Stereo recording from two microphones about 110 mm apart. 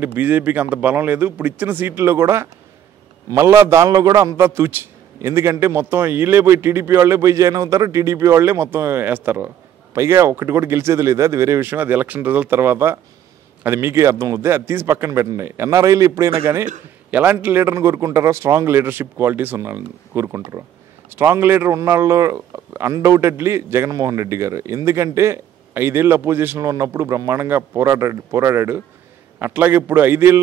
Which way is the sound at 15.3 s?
25° right (ahead or behind).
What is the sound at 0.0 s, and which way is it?
A man's voice, 15° right (ahead or behind).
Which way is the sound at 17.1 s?
15° right (ahead or behind).